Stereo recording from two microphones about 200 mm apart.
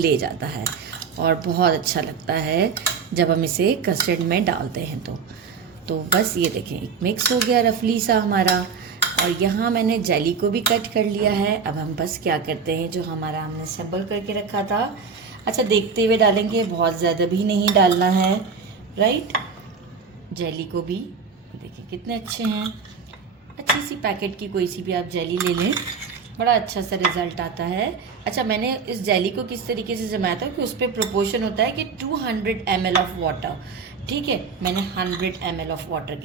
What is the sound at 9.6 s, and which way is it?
Speech, 50° right (ahead or behind).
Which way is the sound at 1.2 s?
50° right (ahead or behind).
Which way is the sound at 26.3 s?
55° right (ahead or behind).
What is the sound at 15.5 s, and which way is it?
Cutlery, 60° right (ahead or behind).